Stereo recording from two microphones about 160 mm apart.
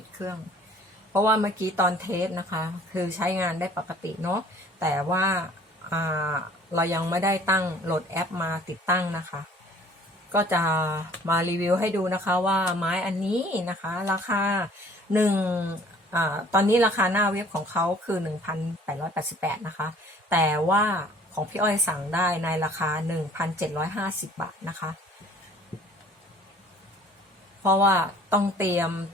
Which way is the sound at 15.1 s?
15° right (ahead or behind).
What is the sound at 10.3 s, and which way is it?
Speech, 15° right (ahead or behind).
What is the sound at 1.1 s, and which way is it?
Speech, 15° right (ahead or behind).